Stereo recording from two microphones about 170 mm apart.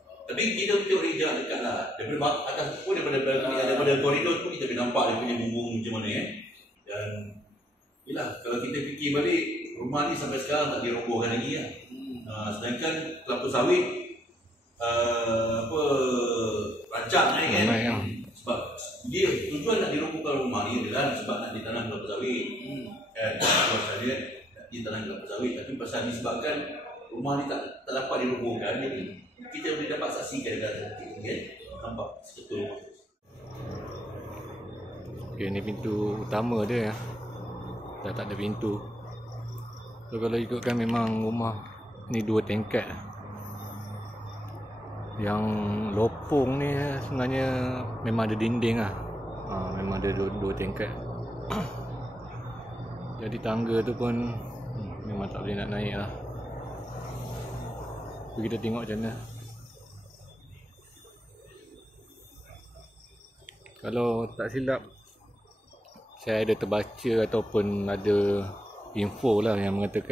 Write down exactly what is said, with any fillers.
Tapi kita teori dia dekatlah. Daripada atas pun daripada daripada koridor pun kita boleh nampak dia punya bumbung macam mana eh. Dan yalah, kalau kita fikir balik, rumah ni sampai sekarang tak dirobohkan lagi lah. Hmm. Uh, sedangkan kelapa sawit uh, apa rancang ni kan. Hmm. Sebab dia tujuan nak dirobohkan rumah ni adalah sebab nak ditanam kelapa sawit. Hmm. Kan, pasal dia nak ditanam kelapa sawit, tapi pasal disebabkan rumah ni tak tak dapat dirobohkan, jadi kita boleh dapat saksikan dalam bukit ni kan. Nampak sebetul rumah. Okey, ni pintu utama dia ya. Dah tak ada pintu. So kalau ikutkan memang rumah ni dua tingkat. Yang lopong ni sebenarnya memang ada dinding lah. Ha, memang ada dua, dua tingkat. Jadi tangga tu pun hmm, memang tak boleh nak naik lah. So, kita tengok macam mana. Kalau tak silap, saya ada terbaca ataupun ada info lah yang mengatakan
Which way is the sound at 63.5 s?
5° right (ahead or behind).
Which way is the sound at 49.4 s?
15° right (ahead or behind).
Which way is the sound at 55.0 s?
5° left (ahead or behind).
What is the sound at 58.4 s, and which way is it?
A man's voice, 5° left (ahead or behind).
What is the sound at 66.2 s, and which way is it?
A man's voice, centre (ahead or behind).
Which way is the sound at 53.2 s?
Centre (ahead or behind).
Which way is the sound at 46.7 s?
10° left (ahead or behind).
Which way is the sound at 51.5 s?
Centre (ahead or behind).